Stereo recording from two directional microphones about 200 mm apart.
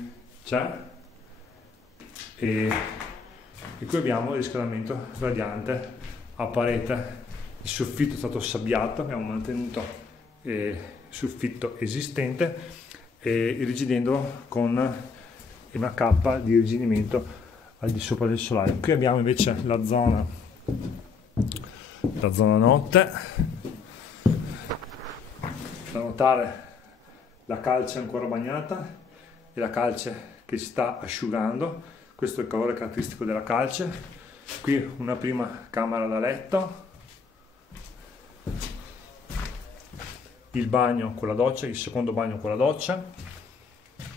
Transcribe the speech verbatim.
c'è. E, e qui abbiamo il riscaldamento radiante a parete. Il soffitto è stato sabbiato, abbiamo mantenuto eh, il soffitto esistente e irrigidendolo con una cappa di irrigidimento al di sopra del solaio. Qui abbiamo invece la zona la zona notte. Da notare la calce ancora bagnata e la calce che si sta asciugando. Questo è il colore caratteristico della calce. Qui una prima camera da letto, il bagno con la doccia, il secondo bagno con la doccia,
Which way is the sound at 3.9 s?
10° right (ahead or behind).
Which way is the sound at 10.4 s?
10° right (ahead or behind).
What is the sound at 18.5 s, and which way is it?
Speech, 15° left (ahead or behind).